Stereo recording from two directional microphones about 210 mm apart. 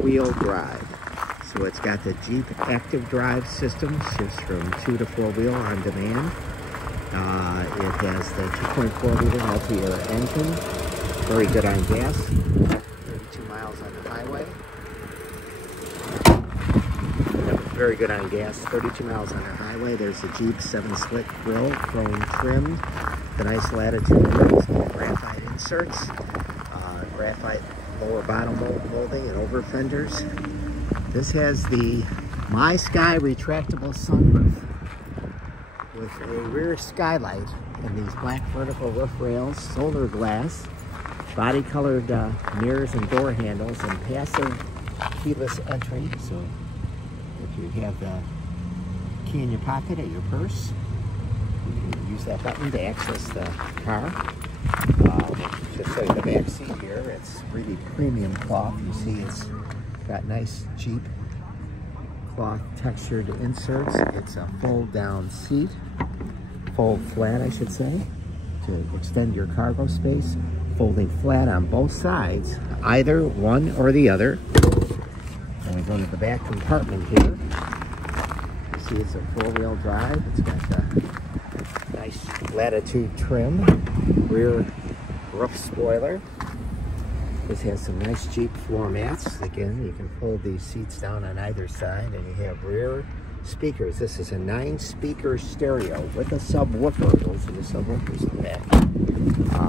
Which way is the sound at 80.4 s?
Centre (ahead or behind).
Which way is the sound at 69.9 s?
15° left (ahead or behind).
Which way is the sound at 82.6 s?
5° right (ahead or behind).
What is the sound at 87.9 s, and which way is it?
Speech, centre (ahead or behind).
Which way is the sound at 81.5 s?
Centre (ahead or behind).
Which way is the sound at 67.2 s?
15° left (ahead or behind).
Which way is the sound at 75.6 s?
Centre (ahead or behind).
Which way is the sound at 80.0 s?
Centre (ahead or behind).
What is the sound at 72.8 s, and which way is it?
Speech, centre (ahead or behind).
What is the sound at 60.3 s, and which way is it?
Speech, centre (ahead or behind).